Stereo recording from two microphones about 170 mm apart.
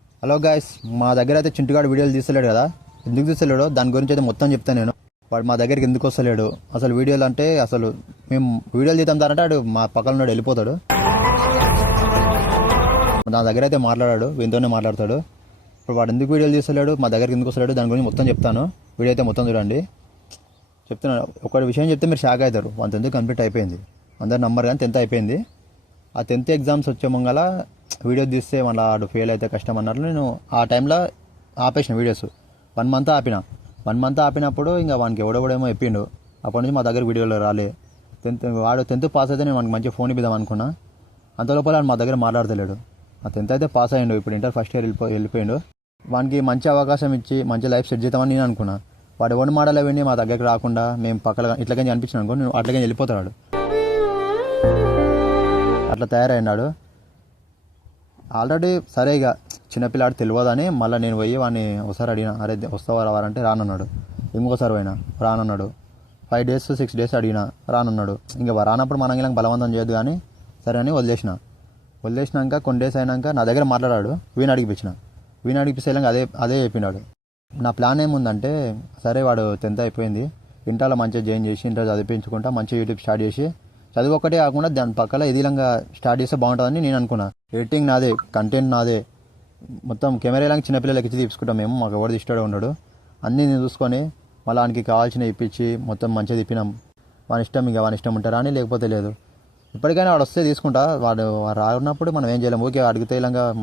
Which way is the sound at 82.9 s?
25° left (ahead or behind).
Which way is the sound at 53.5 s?
Centre (ahead or behind).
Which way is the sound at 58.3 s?
25° left (ahead or behind).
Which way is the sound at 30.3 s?
60° left (ahead or behind).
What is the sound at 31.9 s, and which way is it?
A man's voice, 30° left (ahead or behind).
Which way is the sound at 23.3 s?
45° left (ahead or behind).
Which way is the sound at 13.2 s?
55° left (ahead or behind).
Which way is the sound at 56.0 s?
25° left (ahead or behind).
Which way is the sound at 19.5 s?
50° left (ahead or behind).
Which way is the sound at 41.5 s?
35° left (ahead or behind).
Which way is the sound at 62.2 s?
25° left (ahead or behind).